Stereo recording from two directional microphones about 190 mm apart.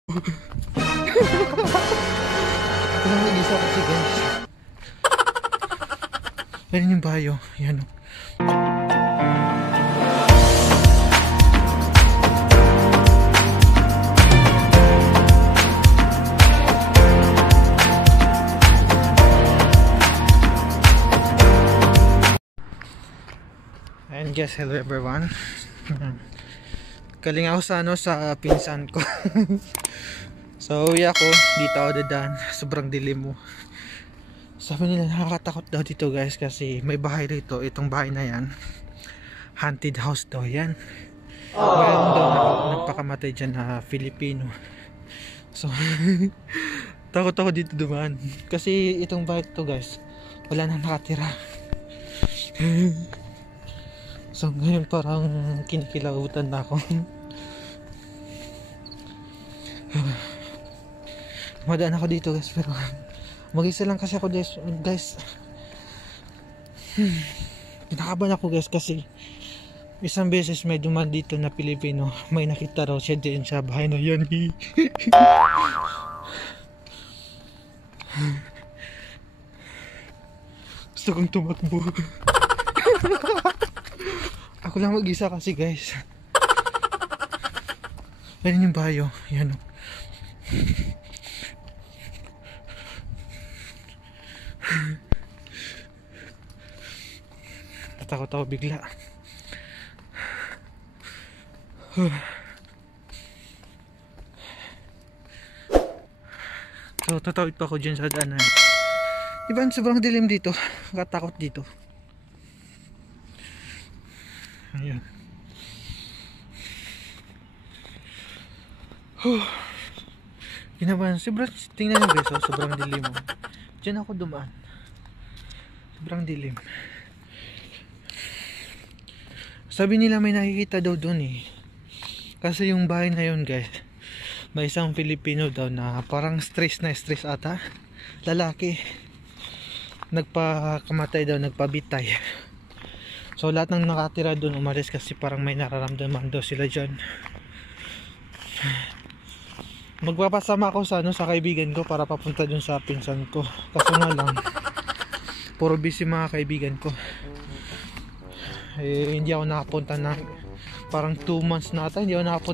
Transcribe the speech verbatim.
Walang nag-isa kasi guys. Ayan yung bayo. Yan o. And guys, hello everyone. Galing ako sa ano, sa pinsan ko. So uwi ako, dito ako dadaan. Sobrang dilim mo. Sabi nila nakakatakot daw dito guys, kasi may bahay rito. Itong bahay na yan, haunted house daw yan. Mayroon daw na nagpakamatay dyan na Filipino. So takot ako dito dumaan, kasi itong bahay to guys, wala nang nakatira. So ngayon parang kinikilabutan na ako. Madaan ako dito guys, pero mag-isa lang kasi ako guys. guys hmm. Pinakaban ako guys, kasi isang beses may dumaan dito na Pilipino. May nakita raw siya din sa bahay na yan. Gusto kong tumakbo. Ako lang mag-isa kasi guys. Ayan yung bayo. Yan o. Natakot ako bigla. So tatawid pa ako dyan sa daanan. Diba sobrang dilim dito. Nakatakot dito. Ayan. Huh. Kinabahan. Sobrang, tingnan nyo guys, oh, sobrang dilim. Oh. Diyan ako dumaan. Sobrang dilim. Sabi nila may nakikita daw doon eh. Kasi yung bahay na yun guys, may isang Filipino daw na parang stress na stress ata. Lalaki. Nagpakamatay daw, nagpabitay. So lahat ng nakatira doon umalis kasi parang may nararamdaman daw sila dyan. Magpapasama ako sa, ano, sa kaibigan ko para papunta dun sa pinsan ko. Kaso nga lang, puro busy mga kaibigan ko. Eh, hindi ako nakapunta na parang two months na ata. Hindi ako nakapunta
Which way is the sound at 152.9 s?
30° left (ahead or behind).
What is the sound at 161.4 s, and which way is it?
Speech, 20° left (ahead or behind).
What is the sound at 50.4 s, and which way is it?
Speech, 25° left (ahead or behind).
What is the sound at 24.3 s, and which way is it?
Speech, 20° left (ahead or behind).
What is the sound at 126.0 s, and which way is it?
Speech, centre (ahead or behind).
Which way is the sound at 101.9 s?
10° left (ahead or behind).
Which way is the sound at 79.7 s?
10° left (ahead or behind).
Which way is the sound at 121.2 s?
5° right (ahead or behind).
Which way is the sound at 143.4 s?
25° left (ahead or behind).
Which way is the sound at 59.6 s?
10° left (ahead or behind).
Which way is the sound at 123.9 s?
20° right (ahead or behind).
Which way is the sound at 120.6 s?
5° left (ahead or behind).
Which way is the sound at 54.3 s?
25° left (ahead or behind).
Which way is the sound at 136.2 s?
5° left (ahead or behind).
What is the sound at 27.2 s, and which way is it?
A man's voice, 5° right (ahead or behind).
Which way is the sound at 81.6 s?
Centre (ahead or behind).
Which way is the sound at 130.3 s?
5° left (ahead or behind).